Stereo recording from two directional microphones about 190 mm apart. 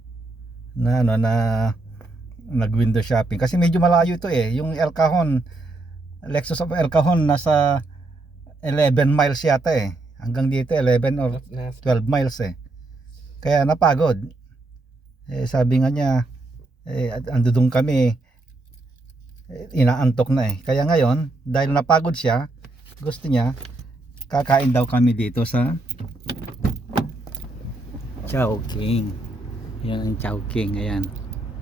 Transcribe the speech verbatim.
na ano na nag window shopping kasi medyo malayo ito eh. Yung El Cajon, Lexus of El Cajon nasa eleven miles yata eh. Hanggang dito eleven or twelve miles eh. Kaya napagod. Eh sabi nga niya eh andudong kami eh, inaantok na eh. Kaya ngayon dahil napagod siya, gusto niya kakain daw kami dito sa Chowking. Yan ang Chowking, ayan.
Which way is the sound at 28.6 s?
25° left (ahead or behind).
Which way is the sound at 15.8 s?
5° left (ahead or behind).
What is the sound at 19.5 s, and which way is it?
Speech, 5° left (ahead or behind).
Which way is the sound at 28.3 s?
10° left (ahead or behind).